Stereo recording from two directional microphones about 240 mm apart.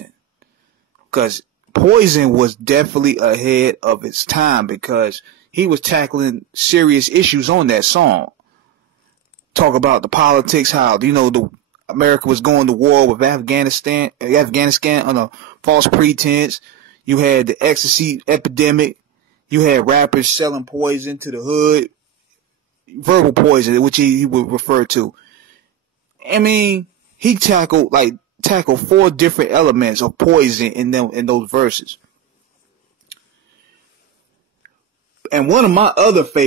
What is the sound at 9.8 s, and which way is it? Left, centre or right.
Speech, right.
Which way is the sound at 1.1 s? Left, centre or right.
Right.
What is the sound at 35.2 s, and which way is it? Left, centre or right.
Speech, right.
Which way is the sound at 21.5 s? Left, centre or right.
Right.